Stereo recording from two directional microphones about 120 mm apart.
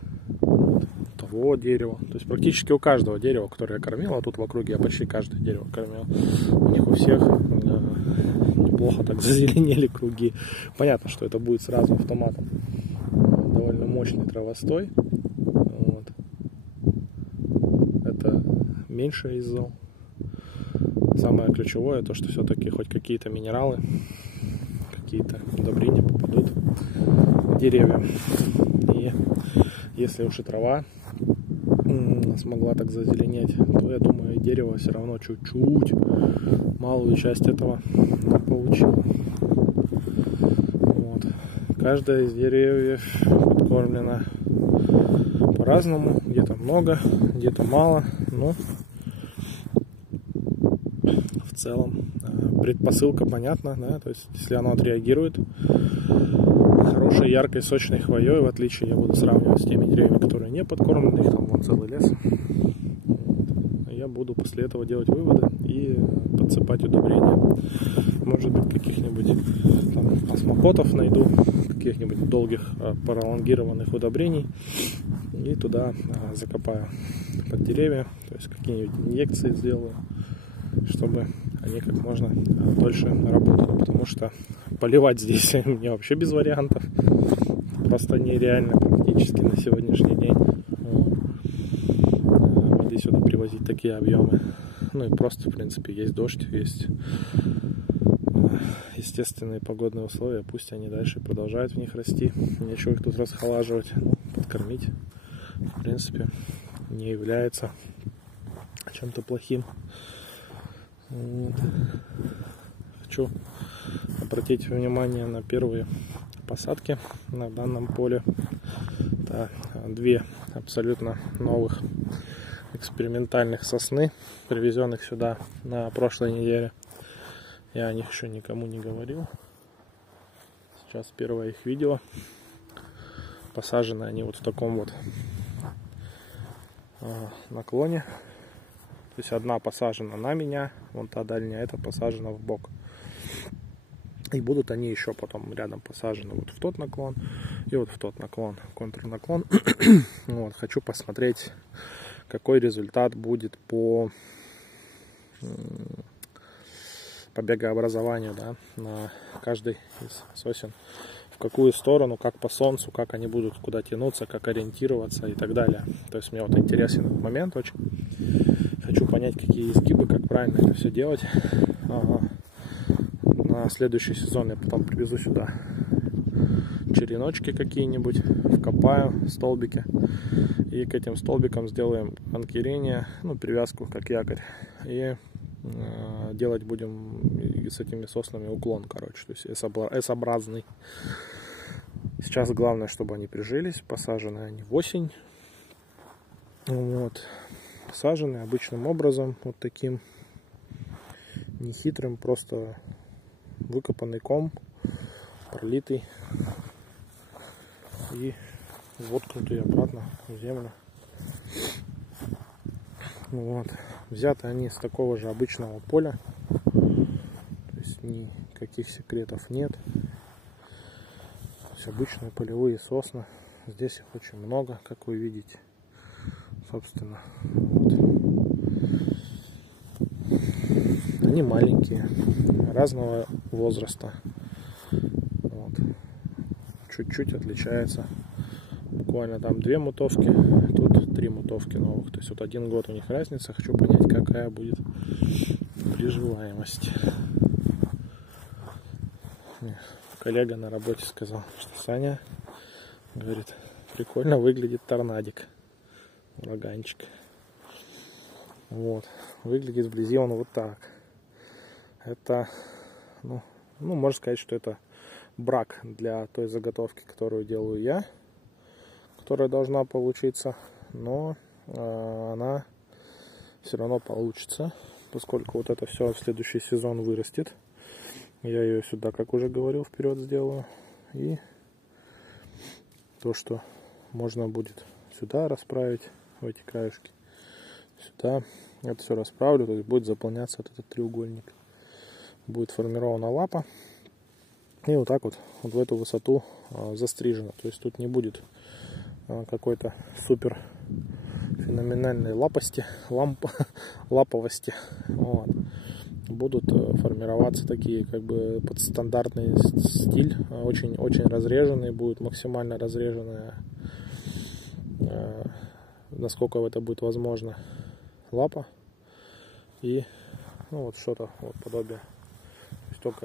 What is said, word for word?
того дерева. То есть практически у каждого дерева, которое я кормил, а тут в округе я почти каждое дерево кормил, у них у всех неплохо так зазеленели круги. Понятно, что это будет сразу автоматом довольно мощный травостой. Вот. Это меньше из зол. Самое ключевое то, что все-таки хоть какие-то минералы, какие-то удобрения попадут в деревья. И если уж и трава смогла так зазеленеть, то я думаю, дерево все равно чуть-чуть малую часть этого получило. Вот. Каждое из деревьев подкормлено по-разному, где-то много, где-то мало, но в целом предпосылка понятна, да? То есть если оно отреагирует хорошей, яркой, сочной хвоей, в отличие я буду сравнивать с теми деревьями, которые не подкормлены, их там вон целый лес, я буду после этого делать выводы и подсыпать удобрения. Может быть, каких-нибудь там осмокотов найду, каких-нибудь долгих пролонгированных удобрений и туда закопаю под деревья, то есть какие-нибудь инъекции сделаю, чтобы они как можно дольше работали, потому что поливать здесь мне вообще без вариантов, просто нереально практически на сегодняшний день воды сюда привозить такие объемы. Ну и просто, в принципе, есть дождь, есть естественные погодные условия, пусть они дальше продолжают в них расти, нечего их тут расхолаживать, ну, подкормить, в принципе, не является чем-то плохим. Вот. Хочу обратить внимание на первые посадки на данном поле. Это две абсолютно новых экспериментальных сосны, привезенных сюда на прошлой неделе. Я о них еще никому не говорил. Сейчас первое их видео. Посажены они вот в таком вот наклоне. То есть одна посажена на меня, вон та дальняя, эта посажена в бок. И будут они еще потом рядом посажены вот в тот наклон и вот в тот наклон, контрнаклон. Вот, хочу посмотреть, какой результат будет по побегообразованию, да, на каждой из сосен. В какую сторону, как по солнцу, как они будут куда тянуться, как ориентироваться и так далее. То есть мне вот интересен этот момент очень. Хочу понять, какие изгибы, как правильно это все делать. Ага. На следующий сезон я потом привезу сюда череночки какие-нибудь, вкопаю столбики и к этим столбикам сделаем анкерение, ну, привязку как якорь, и э, делать будем с этими соснами уклон, короче, то есть эс-образный. Сейчас главное, чтобы они прижились, посажены они в осень, вот, посажены обычным образом, вот таким нехитрым, просто выкопанный ком, пролитый и воткнутый обратно в землю. Вот. Взяты они с такого же обычного поля, то есть никаких секретов нет. То есть обычные полевые сосны. Здесь их очень много, как вы видите. Собственно, вот. Они маленькие, разного возраста. Вот. Чуть-чуть отличается. Буквально там две мутовки, тут три мутовки новых. То есть вот один год у них разница. Хочу понять, какая будет приживаемость. Мне коллега на работе сказал, что Саня, говорит, прикольно выглядит торнадик, ураганчик. Вот, выглядит вблизи он вот так. Это, ну, ну, можно сказать, что это брак для той заготовки, которую делаю я, которая должна получиться, но э, она все равно получится, поскольку вот это все в следующий сезон вырастет. Я ее сюда, как уже говорил, вперед сделаю, и то, что можно будет сюда расправить, в эти краешки, сюда, это все расправлю, то есть будет заполняться вот этот треугольник, будет формирована лапа. И вот так вот, вот в эту высоту а, застрижено. То есть тут не будет а, какой-то супер феноменальной лапости, ламп, лаповости. Вот. Будут а, формироваться такие как бы под стандартный стиль, очень-очень а, разреженный, будет максимально разреженная, а, насколько это будет возможно, лапа. И ну, вот что-то вот подобие. Только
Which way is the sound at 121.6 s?
50° left (ahead or behind).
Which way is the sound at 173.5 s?
35° left (ahead or behind).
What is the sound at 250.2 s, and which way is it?
Speech, 65° left (ahead or behind).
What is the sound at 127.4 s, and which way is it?
Speech, 55° left (ahead or behind).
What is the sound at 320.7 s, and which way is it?
Speech, 30° left (ahead or behind).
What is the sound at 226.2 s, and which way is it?
Crow, 25° left (ahead or behind).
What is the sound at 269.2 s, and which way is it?
Speech, 35° left (ahead or behind).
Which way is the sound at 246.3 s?
50° left (ahead or behind).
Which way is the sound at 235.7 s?
25° left (ahead or behind).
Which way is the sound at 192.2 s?
15° left (ahead or behind).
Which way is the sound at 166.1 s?
45° left (ahead or behind).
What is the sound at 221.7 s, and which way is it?
Speech, 25° left (ahead or behind).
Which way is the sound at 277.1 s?
20° left (ahead or behind).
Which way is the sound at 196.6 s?
30° left (ahead or behind).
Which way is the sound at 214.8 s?
15° left (ahead or behind).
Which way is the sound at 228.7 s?
35° left (ahead or behind).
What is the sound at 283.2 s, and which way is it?
Speech, 25° left (ahead or behind).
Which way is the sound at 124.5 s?
50° left (ahead or behind).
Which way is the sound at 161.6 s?
70° left (ahead or behind).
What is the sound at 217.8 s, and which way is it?
Speech, 30° left (ahead or behind).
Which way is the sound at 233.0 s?
65° left (ahead or behind).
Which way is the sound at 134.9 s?
30° left (ahead or behind).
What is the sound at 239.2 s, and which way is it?
Speech, 45° left (ahead or behind).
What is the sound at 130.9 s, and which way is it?
Speech, 45° left (ahead or behind).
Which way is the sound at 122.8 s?
55° left (ahead or behind).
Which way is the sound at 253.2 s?
65° left (ahead or behind).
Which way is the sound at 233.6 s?
45° left (ahead or behind).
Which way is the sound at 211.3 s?
35° left (ahead or behind).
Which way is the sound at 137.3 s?
40° left (ahead or behind).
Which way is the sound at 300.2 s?
20° left (ahead or behind).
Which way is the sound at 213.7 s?
25° left (ahead or behind).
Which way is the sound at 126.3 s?
90° left.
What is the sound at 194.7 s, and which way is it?
Speech, 40° left (ahead or behind).